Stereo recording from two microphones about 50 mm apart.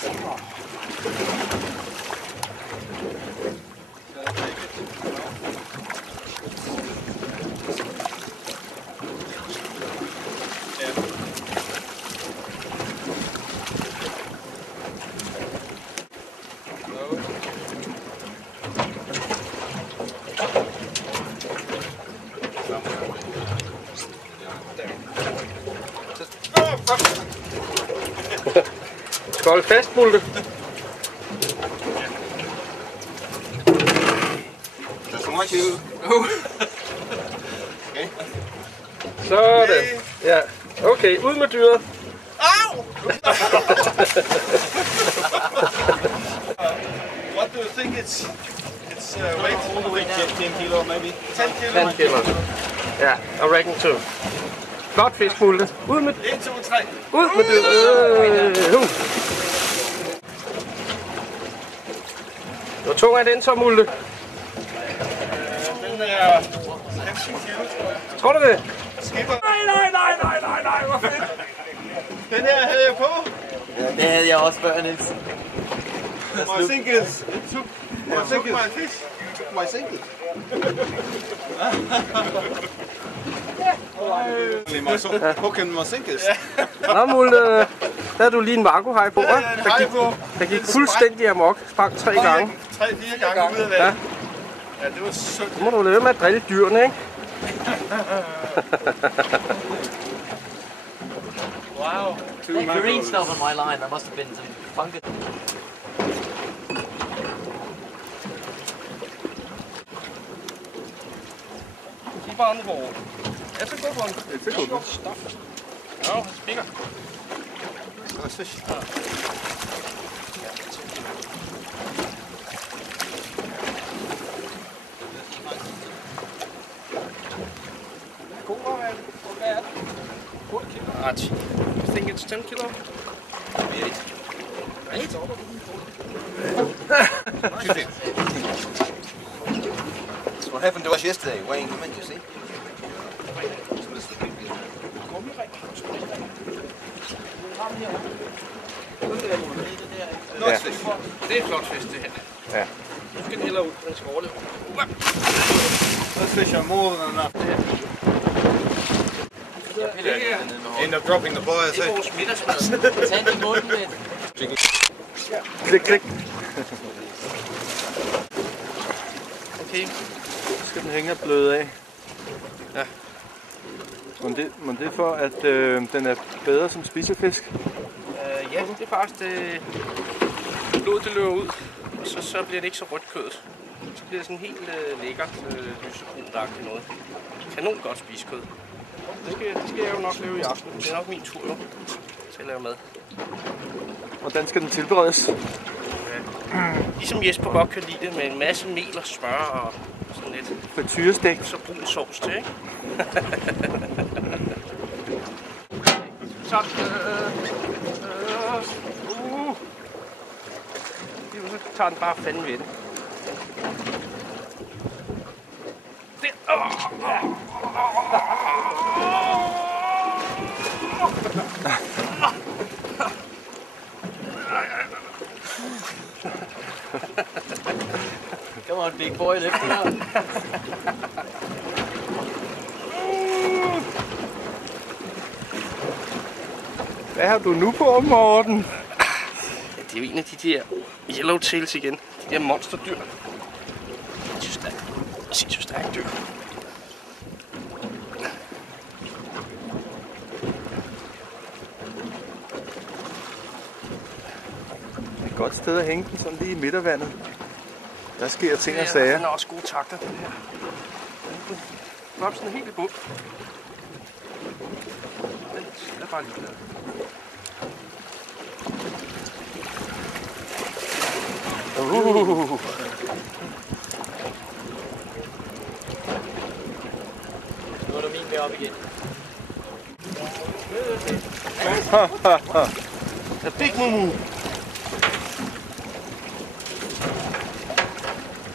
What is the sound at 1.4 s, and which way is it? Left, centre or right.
Boat, centre.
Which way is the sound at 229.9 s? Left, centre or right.
Centre.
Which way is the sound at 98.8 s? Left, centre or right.
Centre.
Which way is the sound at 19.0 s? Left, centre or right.
Right.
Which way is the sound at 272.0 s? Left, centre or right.
Centre.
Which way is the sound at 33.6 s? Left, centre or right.
Centre.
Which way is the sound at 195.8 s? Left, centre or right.
Left.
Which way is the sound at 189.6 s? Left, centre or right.
Centre.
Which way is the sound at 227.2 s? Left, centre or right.
Centre.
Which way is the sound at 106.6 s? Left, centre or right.
Left.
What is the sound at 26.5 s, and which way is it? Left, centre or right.
Bird, centre.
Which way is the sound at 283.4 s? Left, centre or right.
Centre.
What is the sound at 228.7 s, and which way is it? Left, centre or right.
Boat, centre.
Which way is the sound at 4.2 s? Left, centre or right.
Centre.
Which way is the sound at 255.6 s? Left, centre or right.
Left.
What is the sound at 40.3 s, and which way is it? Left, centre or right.
Speech, left.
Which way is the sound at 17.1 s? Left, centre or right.
Right.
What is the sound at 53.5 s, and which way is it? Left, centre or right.
Speech, left.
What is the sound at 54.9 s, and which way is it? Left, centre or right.
Speech, left.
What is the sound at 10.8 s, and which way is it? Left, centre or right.
Boat, centre.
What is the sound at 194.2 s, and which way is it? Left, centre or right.
Speech, left.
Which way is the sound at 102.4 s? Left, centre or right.
Left.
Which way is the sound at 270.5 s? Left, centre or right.
Centre.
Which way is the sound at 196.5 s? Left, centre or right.
Left.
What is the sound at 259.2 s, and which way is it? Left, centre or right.
Speech, centre.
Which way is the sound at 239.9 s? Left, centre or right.
Centre.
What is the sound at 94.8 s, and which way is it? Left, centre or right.
Speech, centre.